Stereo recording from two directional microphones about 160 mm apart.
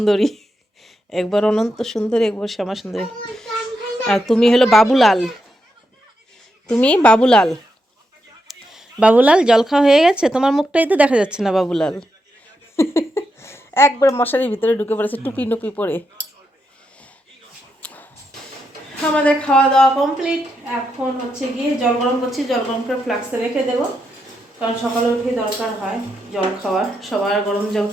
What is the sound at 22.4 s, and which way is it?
Speech, centre (ahead or behind).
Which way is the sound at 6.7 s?
10° left (ahead or behind).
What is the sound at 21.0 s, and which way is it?
A woman's voice, 10° right (ahead or behind).